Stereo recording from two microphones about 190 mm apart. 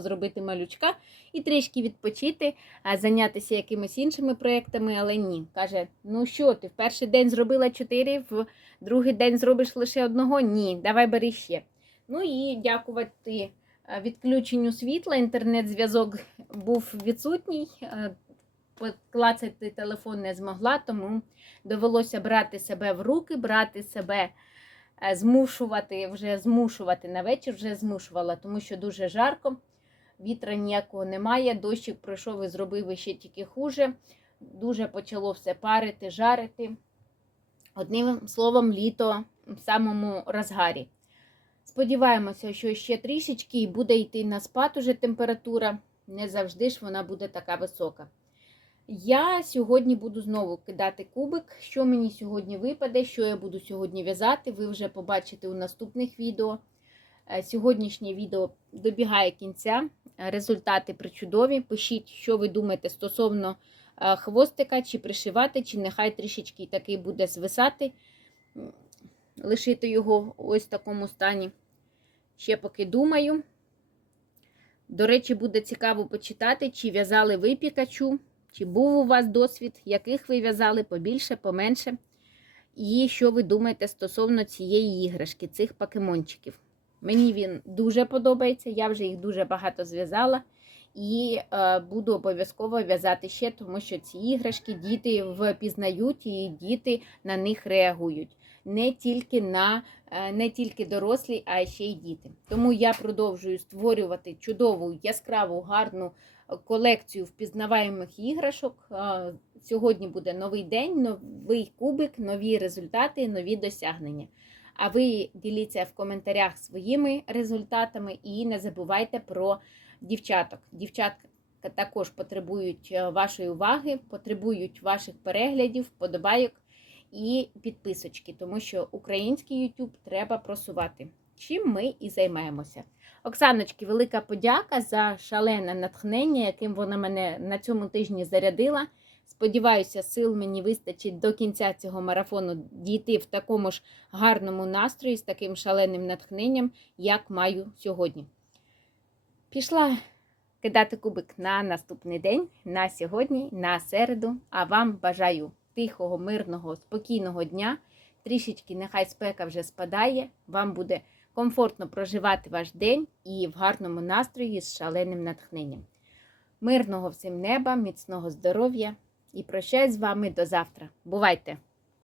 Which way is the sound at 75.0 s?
60° right (ahead or behind).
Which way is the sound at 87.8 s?
30° right (ahead or behind).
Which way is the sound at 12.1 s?
30° right (ahead or behind).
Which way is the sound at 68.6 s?
20° right (ahead or behind).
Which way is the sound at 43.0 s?
15° right (ahead or behind).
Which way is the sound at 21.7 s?
5° right (ahead or behind).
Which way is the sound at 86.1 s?
60° right (ahead or behind).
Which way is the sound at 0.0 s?
25° right (ahead or behind).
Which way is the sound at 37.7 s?
30° right (ahead or behind).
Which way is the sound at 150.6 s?
5° right (ahead or behind).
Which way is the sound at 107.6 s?
30° right (ahead or behind).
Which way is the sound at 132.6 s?
20° right (ahead or behind).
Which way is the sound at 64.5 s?
25° right (ahead or behind).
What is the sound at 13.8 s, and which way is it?
Speech, centre (ahead or behind).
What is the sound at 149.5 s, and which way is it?
Speech, 20° right (ahead or behind).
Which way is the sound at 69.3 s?
50° right (ahead or behind).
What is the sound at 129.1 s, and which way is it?
A woman's voice, 25° right (ahead or behind).